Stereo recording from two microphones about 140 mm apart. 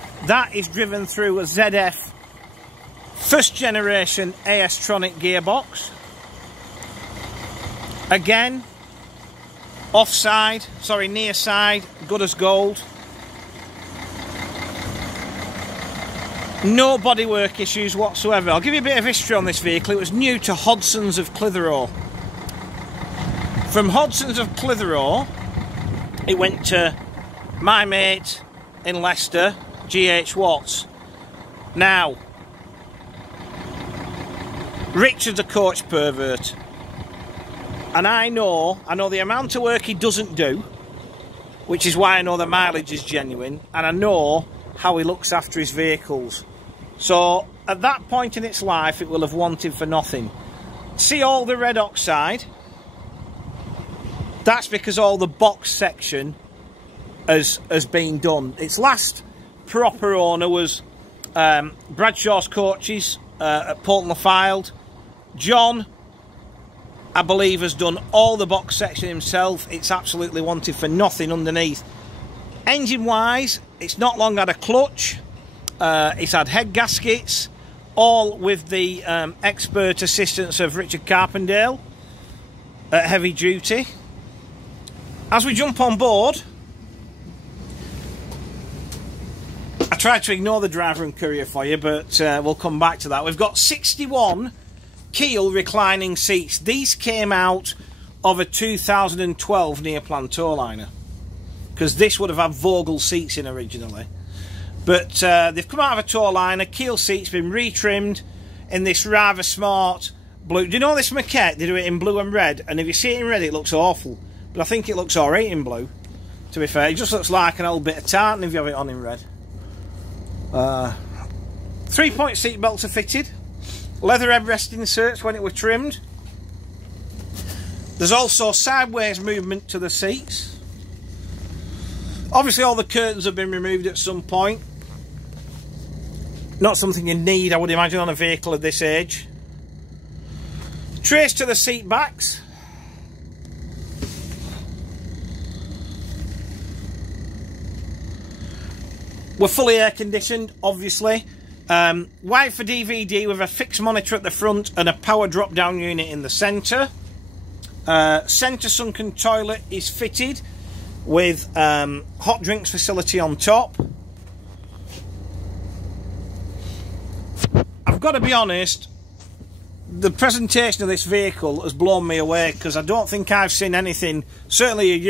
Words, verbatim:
That is driven through a Z F first generation A-S-Tronic gearbox. Again, offside, sorry, near side, good as gold. No bodywork issues whatsoever. I'll give you a bit of history on this vehicle. It was new to Hodson's of Clitheroe. From Hodson's of Clitheroe, it went to my mate in Leicester, G H Watts. Now, Richard's a coach pervert. And I know, I know the amount of work he doesn't do, which is why I know the mileage is genuine, and I know how he looks after his vehicles. So, at that point in its life, it will have wanted for nothing. See all the red oxide? That's because all the box section has, has been done. Its last proper owner was um, Bradshaw's Coaches uh, at Poulton-le-Fylde. John, I believe, has done all the box section himself. It's absolutely wanted for nothing underneath. Engine-wise, it's not long had a clutch. Uh, it's had head gaskets, all with the um, expert assistance of Richard Carpendale at heavy duty. As we jump on board, I tried to ignore the driver and courier for you, but uh, we'll come back to that. We've got sixty-one Keel reclining seats. These came out of a two thousand twelve Neoplan Towliner, because this would have had Vogel seats in originally. But uh, they've come out of a Towliner. Keel seats been retrimmed in this rather smart blue. Do you know this maquette? They do it in blue and red, and if you see it in red, it looks awful. But I think it looks alright in blue, to be fair. It just looks like an old bit of tartan if you have it on in red. Uh, Three-point seat belts are fitted. Leather headrest inserts when it were trimmed. There's also sideways movement to the seats. Obviously all the curtains have been removed at some point. Not something you need, I would imagine, on a vehicle of this age. Trace to the seat backs. We're fully air conditioned, obviously. Um, wired for D V D with a fixed monitor at the front and a power drop down unit in the centre. Uh, centre sunken toilet is fitted with um, hot drinks facility on top. I've got to be honest, the presentation of this vehicle has blown me away, because I don't think I've seen anything, certainly a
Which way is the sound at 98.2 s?
10° right (ahead or behind).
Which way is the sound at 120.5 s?
20° left (ahead or behind).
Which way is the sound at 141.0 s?
Centre (ahead or behind).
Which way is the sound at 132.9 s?
5° right (ahead or behind).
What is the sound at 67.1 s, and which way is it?
Speech, centre (ahead or behind).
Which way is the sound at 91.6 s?
5° right (ahead or behind).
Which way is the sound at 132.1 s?
5° left (ahead or behind).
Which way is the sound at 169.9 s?
Centre (ahead or behind).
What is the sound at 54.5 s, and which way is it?
Speech, centre (ahead or behind).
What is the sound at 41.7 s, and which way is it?
Speech, centre (ahead or behind).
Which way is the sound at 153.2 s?
5° right (ahead or behind).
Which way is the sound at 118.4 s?
15° left (ahead or behind).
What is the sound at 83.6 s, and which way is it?
Speech, centre (ahead or behind).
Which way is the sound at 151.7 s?
5° right (ahead or behind).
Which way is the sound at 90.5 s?
15° right (ahead or behind).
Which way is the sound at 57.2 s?
10° right (ahead or behind).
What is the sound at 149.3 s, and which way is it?
Speech, centre (ahead or behind).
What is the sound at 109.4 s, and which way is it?
Speech, 5° right (ahead or behind).